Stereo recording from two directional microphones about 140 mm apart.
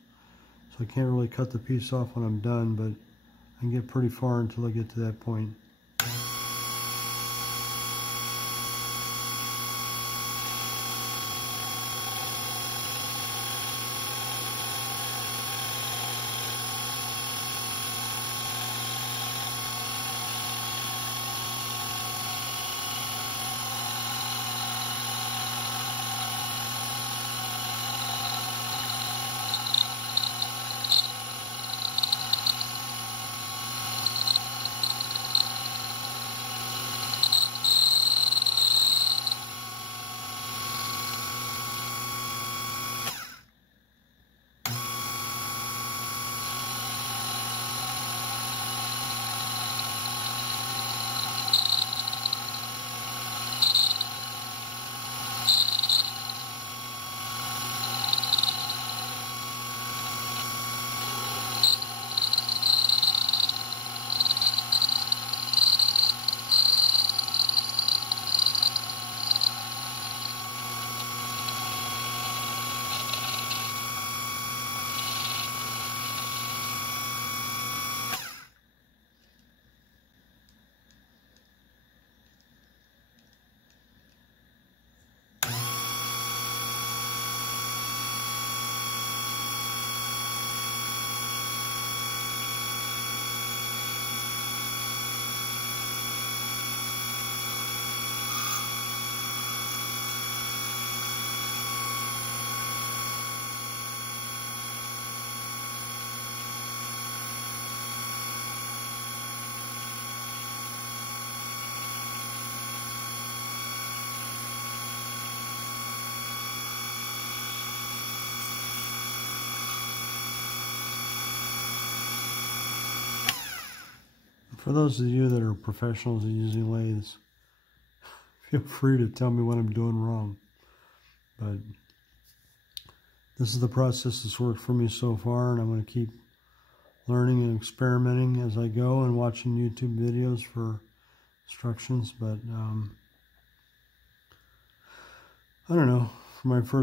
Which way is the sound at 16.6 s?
15° left (ahead or behind).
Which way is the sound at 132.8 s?
30° left (ahead or behind).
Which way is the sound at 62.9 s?
25° left (ahead or behind).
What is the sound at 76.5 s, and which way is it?
Vehicle, 15° left (ahead or behind).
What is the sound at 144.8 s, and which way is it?
Gasp, 30° left (ahead or behind).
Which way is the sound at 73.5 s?
20° left (ahead or behind).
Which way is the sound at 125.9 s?
35° left (ahead or behind).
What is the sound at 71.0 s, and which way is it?
Helicopter, 20° left (ahead or behind).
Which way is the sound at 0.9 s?
25° left (ahead or behind).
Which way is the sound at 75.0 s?
25° left (ahead or behind).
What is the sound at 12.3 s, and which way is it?
Helicopter, 15° left (ahead or behind).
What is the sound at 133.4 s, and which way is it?
Speech, 25° left (ahead or behind).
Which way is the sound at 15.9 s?
30° left (ahead or behind).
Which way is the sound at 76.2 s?
30° left (ahead or behind).